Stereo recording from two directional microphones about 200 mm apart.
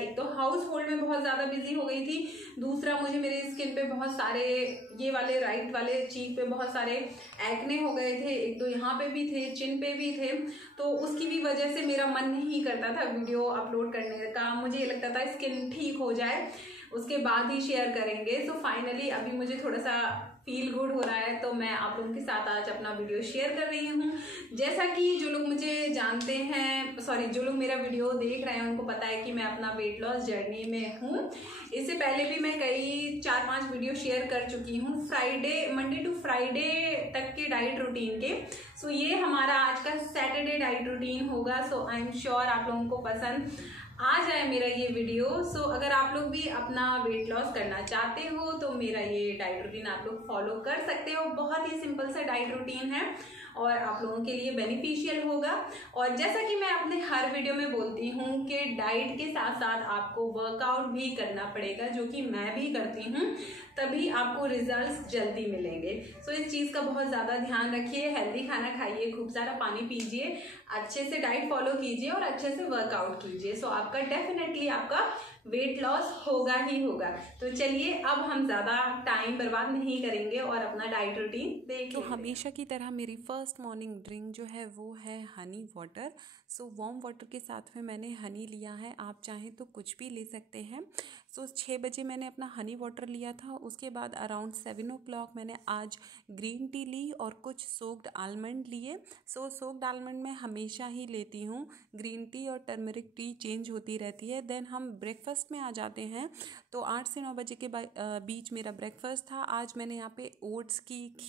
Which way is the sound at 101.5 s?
15° right (ahead or behind).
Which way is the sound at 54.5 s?
Centre (ahead or behind).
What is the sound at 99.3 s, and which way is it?
A woman's voice, 10° right (ahead or behind).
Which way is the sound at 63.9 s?
Centre (ahead or behind).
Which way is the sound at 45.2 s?
Centre (ahead or behind).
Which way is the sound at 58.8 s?
Centre (ahead or behind).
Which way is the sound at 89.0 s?
25° right (ahead or behind).